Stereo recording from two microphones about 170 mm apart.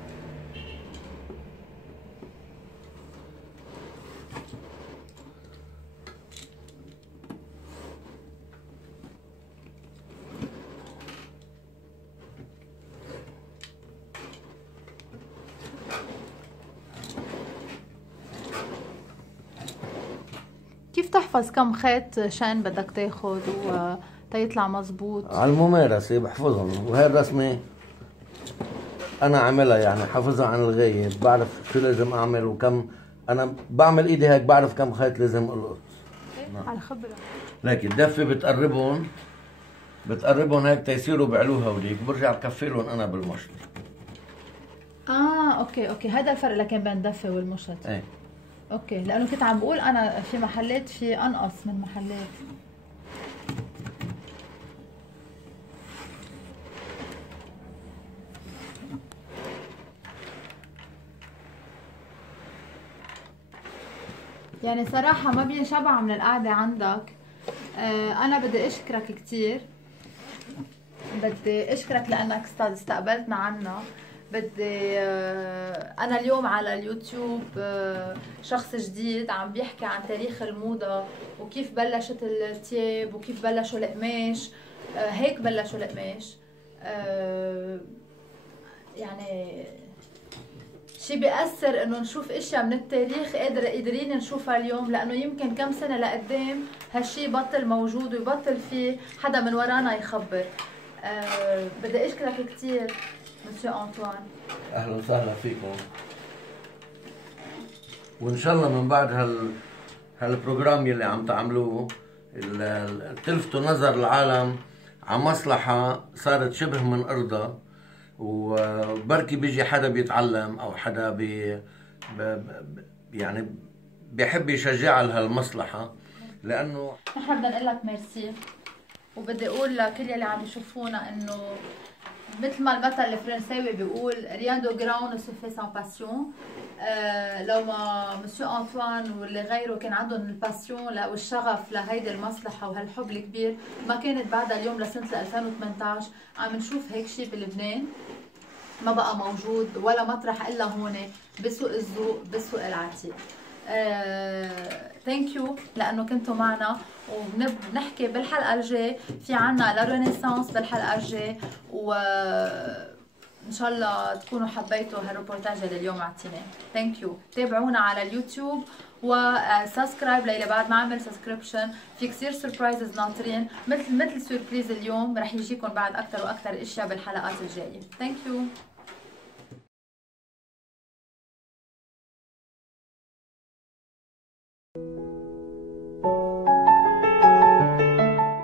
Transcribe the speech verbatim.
كيف تحفظ كم خيط شان بدك تاخد وتيطلع مظبوط؟ على الممارسة بحفظهم، وهي الرسمة أنا عاملها يعني حافظها عن الغاية، بعرف شو لازم أعمل وكم. أنا بعمل إيدي هيك بعرف كم خيط لازم ألقط. نعم. على خبرة. لكن الدفة بتقربهم بتقربهم هيك تيصيروا بعلوها وليك، برجع بكفلهم أنا بالمشط. آه أوكي أوكي، هذا الفرق لكن بين الدفة والمشط. إيه. اوكي، لانه كنت عم بقول انا في محلات في انقص من محلات. يعني صراحة ما بينشبع من القعدة عندك. آه انا بدي اشكرك كتير، بدي اشكرك لانك استقبلتنا عنا. بدي أنا اليوم على اليوتيوب شخص جديد عم بيحكي عن تاريخ الموضة وكيف بلشت الثياب وكيف بلشوا القماش، هيك بلشوا القماش. يعني شي بيأثر إنه نشوف أشياء من التاريخ قادر قادرين نشوفها اليوم، لأنه يمكن كم سنة لقدام هالشي بطل موجود ويبطل فيه حدا من ورانا يخبر. بدي أشكرك كتير مسيو أنطوان. أهلا وسهلا فيكم، وإن شاء الله من بعد هال هالبروجرام يلي عم تعملوه تلفتوا نظر العالم على مصلحة صارت شبه من أرضها، وبركي بيجي حدا بيتعلم أو حدا بي يعني بيحب يشجع لهالمصلحة. لأنه نحن بدنا نقول لك ميرسي، وبدي أقول لكل يلي عم يشوفونا إنه مثل ما المثل الفرنساوي بيقول rien de grand ne se fait sans passion. آه لو ما مسيو أنطوان واللي غيره كان عندهم الباسيون والشغف لهيدي المصلحة وهالحب الكبير، ما كانت بعدها اليوم لسنة ألفين وثمانية عشر عم نشوف هيك شيء بلبنان. ما بقى موجود ولا مطرح إلا هون بسوق الذوق بسوق العتيق. ثانك uh, يو لانه كنتوا معنا، وبنحكي بالحلقه الجاي في عنا لا رينيسانس بالحلقه الجاي، وان شاء الله تكونوا حبيتوا هالروبورتاج اللي اليوم عطيناه. ثانك يو. تابعونا على اليوتيوب وسبسكرايب للي بعد ما عمل سبسكريبشن، في كثير سربرايزز ناطرين مثل مثل سربريز اليوم، رح يجيكم بعد اكثر واكثر اشياء بالحلقات الجايه. ثانك يو.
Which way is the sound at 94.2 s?
5° right (ahead or behind).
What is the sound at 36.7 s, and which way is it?
Speech, 10° left (ahead or behind).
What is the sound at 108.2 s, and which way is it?
A man's voice, 15° right (ahead or behind).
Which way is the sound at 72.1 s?
30° left (ahead or behind).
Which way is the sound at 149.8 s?
10° left (ahead or behind).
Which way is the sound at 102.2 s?
10° right (ahead or behind).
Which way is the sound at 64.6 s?
25° left (ahead or behind).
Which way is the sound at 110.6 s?
10° right (ahead or behind).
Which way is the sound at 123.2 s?
5° right (ahead or behind).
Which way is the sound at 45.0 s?
50° left (ahead or behind).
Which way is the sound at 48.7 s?
55° left (ahead or behind).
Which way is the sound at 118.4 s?
10° right (ahead or behind).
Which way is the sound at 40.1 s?
5° left (ahead or behind).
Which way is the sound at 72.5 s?
5° left (ahead or behind).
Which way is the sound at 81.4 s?
Centre (ahead or behind).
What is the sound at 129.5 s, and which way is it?
A man's voice, 5° right (ahead or behind).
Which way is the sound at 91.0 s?
5° right (ahead or behind).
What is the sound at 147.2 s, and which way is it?
Speech, 10° left (ahead or behind).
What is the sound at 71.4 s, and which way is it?
Speech, 55° left (ahead or behind).